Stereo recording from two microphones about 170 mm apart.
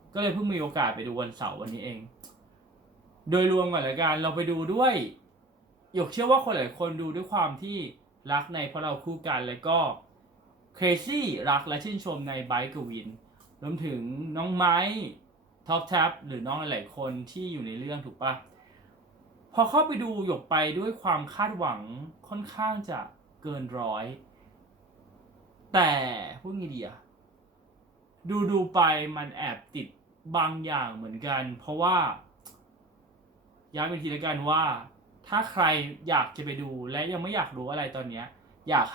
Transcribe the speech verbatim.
ก็เลยเพิ่งมีโอกาสไปดูวันเสาร์วันนี้เองโดยรวมกันรายการเราไปดูด้วยหยกเชื่อว่าคนหลายคนดูด้วยความที่รักในเพราะเราคู่กันแล้วก็เครซี่รักและชื่นชมในไบค์กวินรวมถึงน้องไม้ท็อปแท็บหรือน้องหลายๆคนที่อยู่ในเรื่องถูกปะพอเข้าไปดูหยกไปด้วยความคาดหวังค่อนข้างจะเกินร้อยแต่พูดงี้ดีอะดูดูไปมันแอบติดบางอย่างเหมือนกันเพราะว่าย้ำอีกทีแล้วกันว่าถ้าใครอยากจะไปดูและยังไม่อยากรู้อะไรตอนนี้อยาก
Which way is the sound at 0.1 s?
25° right (ahead or behind).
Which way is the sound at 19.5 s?
25° right (ahead or behind).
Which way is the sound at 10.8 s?
25° right (ahead or behind).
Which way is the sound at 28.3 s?
20° right (ahead or behind).